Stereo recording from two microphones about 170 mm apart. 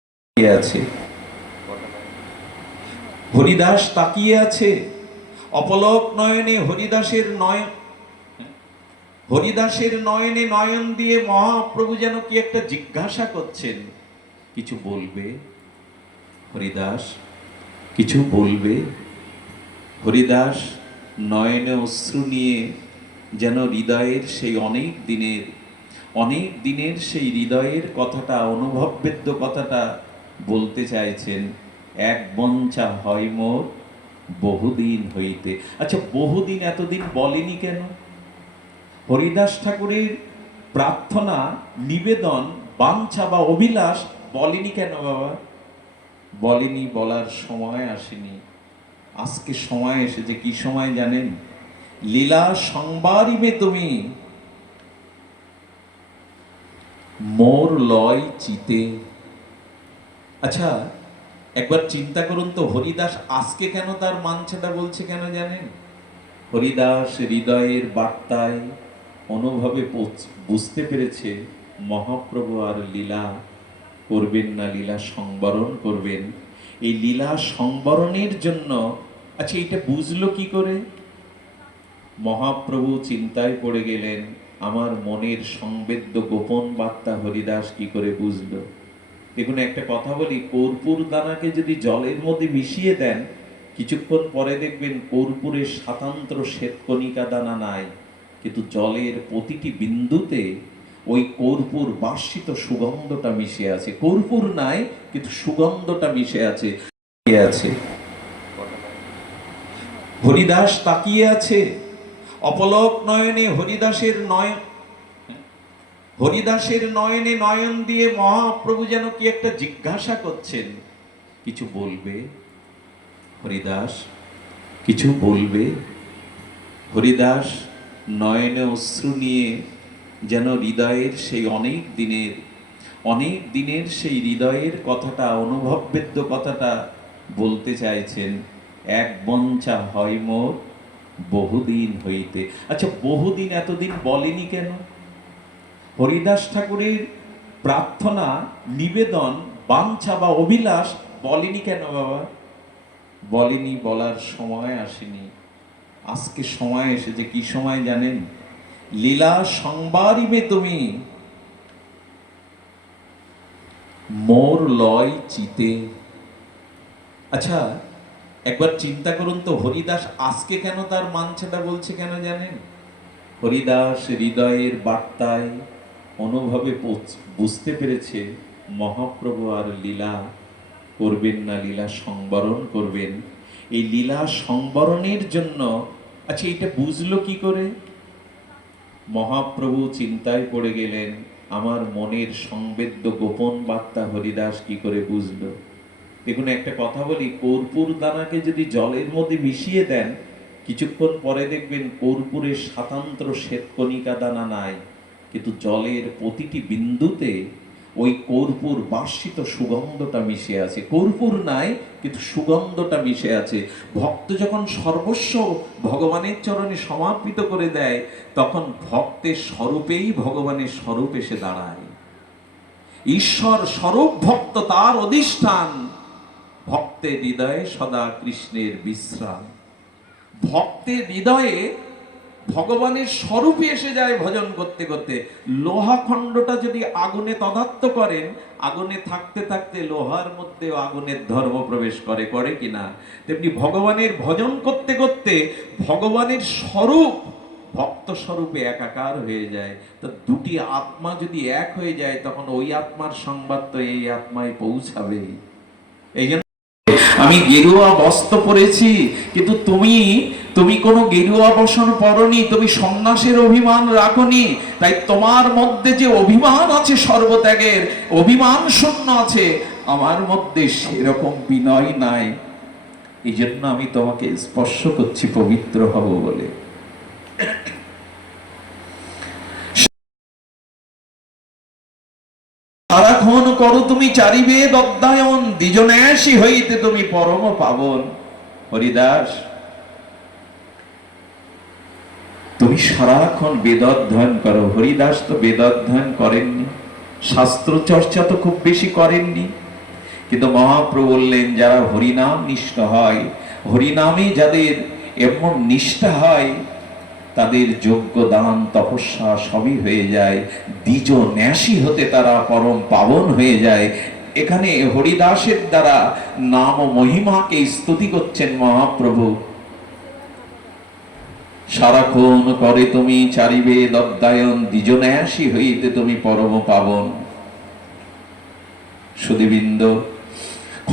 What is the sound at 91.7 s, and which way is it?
Speech, 30° right (ahead or behind).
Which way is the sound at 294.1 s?
30° right (ahead or behind).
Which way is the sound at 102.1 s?
15° left (ahead or behind).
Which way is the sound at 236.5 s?
35° right (ahead or behind).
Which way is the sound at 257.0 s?
30° right (ahead or behind).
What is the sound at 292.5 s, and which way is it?
A man's voice, 30° right (ahead or behind).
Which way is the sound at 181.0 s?
30° right (ahead or behind).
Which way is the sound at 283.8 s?
25° right (ahead or behind).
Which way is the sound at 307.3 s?
30° right (ahead or behind).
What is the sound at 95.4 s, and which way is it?
A man's voice, 30° right (ahead or behind).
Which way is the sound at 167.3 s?
25° right (ahead or behind).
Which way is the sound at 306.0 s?
35° right (ahead or behind).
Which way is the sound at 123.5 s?
25° right (ahead or behind).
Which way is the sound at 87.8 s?
30° right (ahead or behind).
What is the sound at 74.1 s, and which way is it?
Speech, 30° right (ahead or behind).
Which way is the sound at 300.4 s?
30° right (ahead or behind).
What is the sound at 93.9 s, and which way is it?
Speech, 30° right (ahead or behind).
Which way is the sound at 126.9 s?
20° right (ahead or behind).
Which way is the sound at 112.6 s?
25° right (ahead or behind).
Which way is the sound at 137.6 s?
25° right (ahead or behind).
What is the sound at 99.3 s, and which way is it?
A man's voice, 30° right (ahead or behind).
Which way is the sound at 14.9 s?
30° right (ahead or behind).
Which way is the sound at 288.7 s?
30° right (ahead or behind).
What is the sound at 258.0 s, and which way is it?
A man's voice, 30° right (ahead or behind).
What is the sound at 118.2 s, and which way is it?
Speech, 25° right (ahead or behind).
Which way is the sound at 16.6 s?
30° right (ahead or behind).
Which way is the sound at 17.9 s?
25° right (ahead or behind).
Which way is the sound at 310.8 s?
30° right (ahead or behind).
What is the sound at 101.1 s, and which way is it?
Speech, 35° right (ahead or behind).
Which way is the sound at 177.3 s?
25° right (ahead or behind).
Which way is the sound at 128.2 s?
25° right (ahead or behind).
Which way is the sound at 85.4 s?
30° right (ahead or behind).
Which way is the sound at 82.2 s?
30° right (ahead or behind).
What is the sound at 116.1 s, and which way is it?
A man's voice, 25° right (ahead or behind).